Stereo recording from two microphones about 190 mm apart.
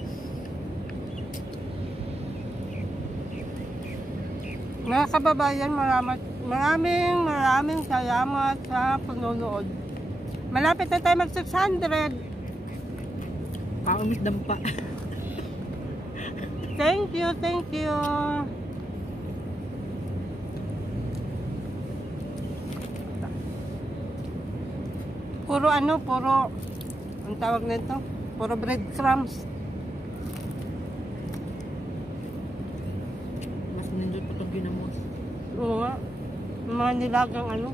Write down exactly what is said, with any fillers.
Mga kababayan, maraming maraming maraming salamat sa panonood. Malapit na tayo mag six hundred. Paumit dampa. Thank you, thank you. Puro ano, puro, ang tawag nito, puro breadcrumbs. Mas nindot pa itong ginamos. Oo nga, mga nilagang ano.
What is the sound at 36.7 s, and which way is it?
Speech, 5° right (ahead or behind).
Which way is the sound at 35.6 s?
5° right (ahead or behind).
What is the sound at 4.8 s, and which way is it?
Speech, centre (ahead or behind).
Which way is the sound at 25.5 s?
Centre (ahead or behind).